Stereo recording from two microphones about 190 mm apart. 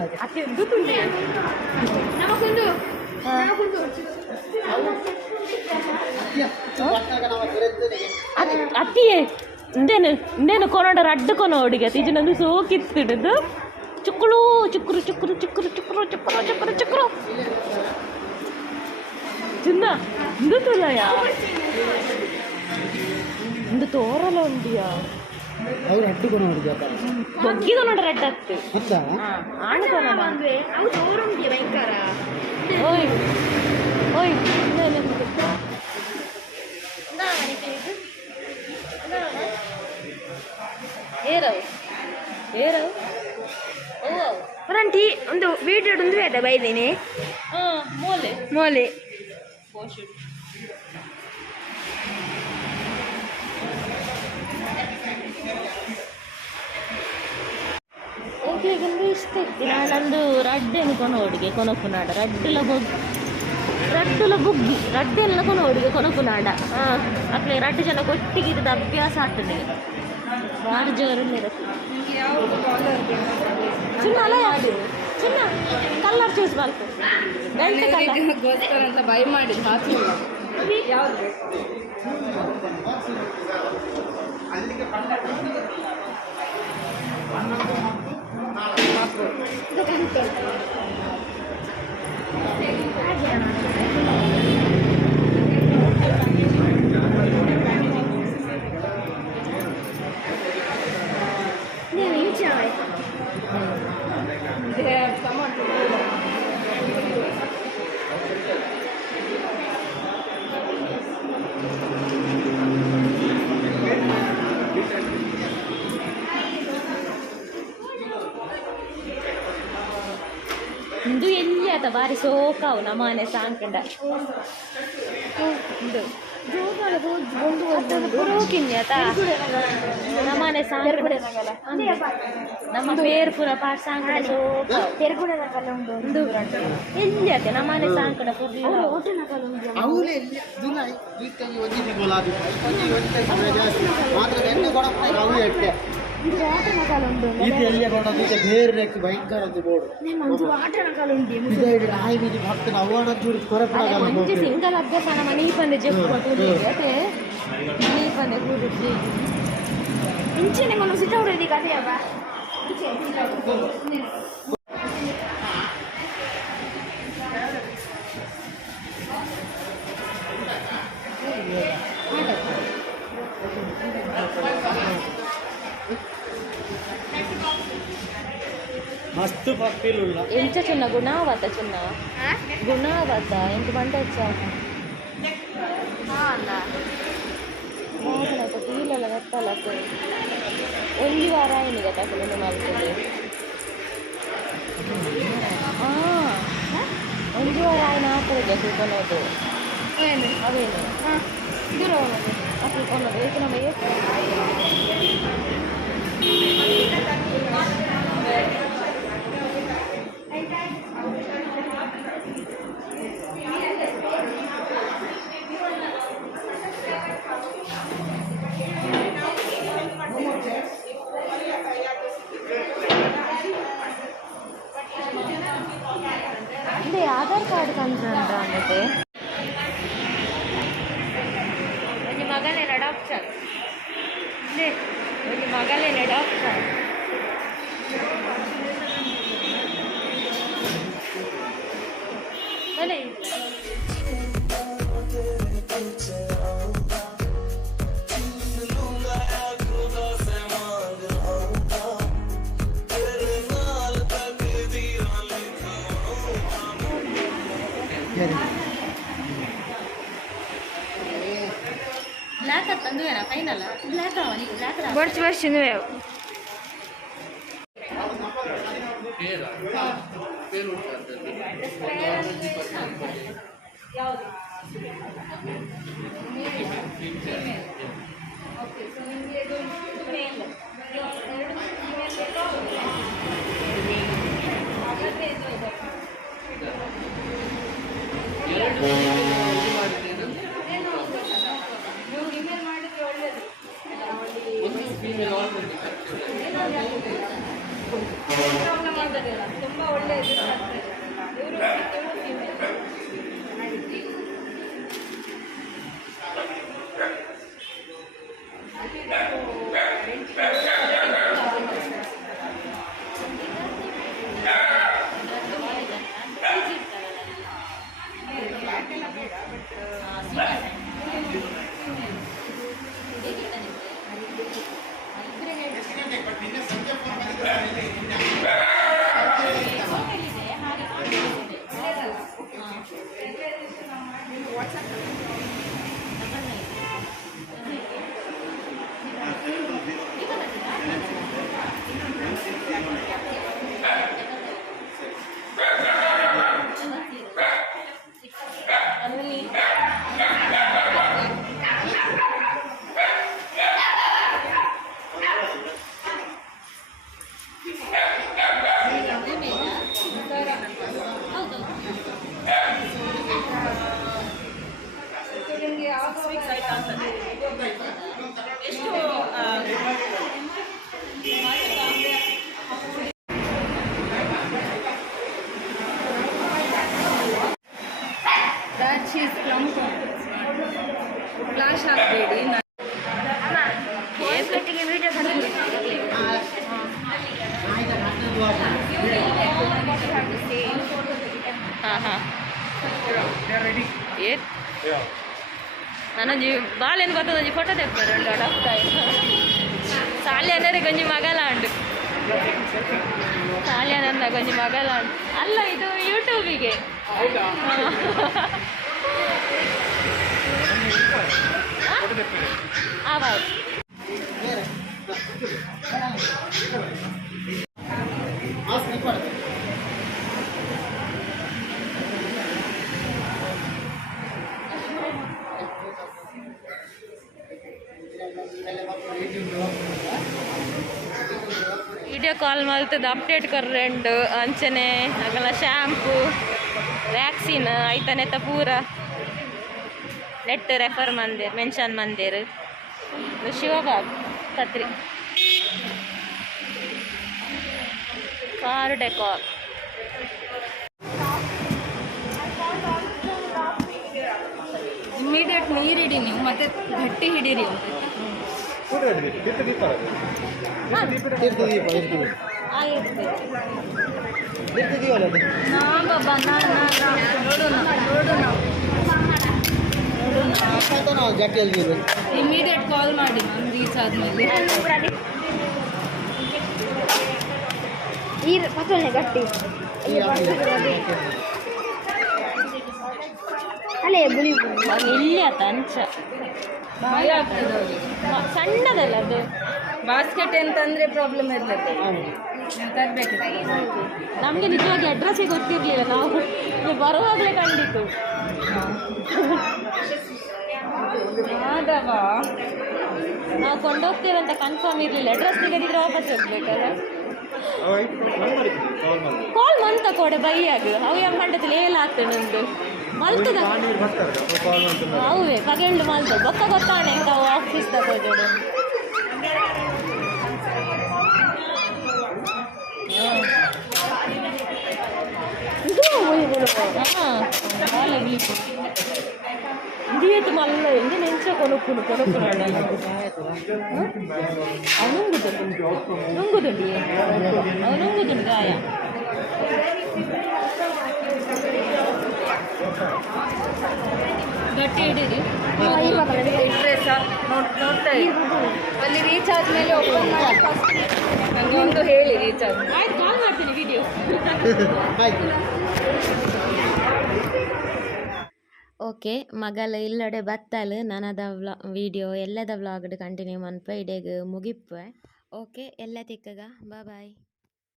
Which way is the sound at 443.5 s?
Centre (ahead or behind).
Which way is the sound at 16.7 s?
5° right (ahead or behind).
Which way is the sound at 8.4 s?
10° left (ahead or behind).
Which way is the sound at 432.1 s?
5° right (ahead or behind).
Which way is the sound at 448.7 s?
5° left (ahead or behind).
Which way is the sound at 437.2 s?
10° right (ahead or behind).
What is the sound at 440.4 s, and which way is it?
A woman's voice, centre (ahead or behind).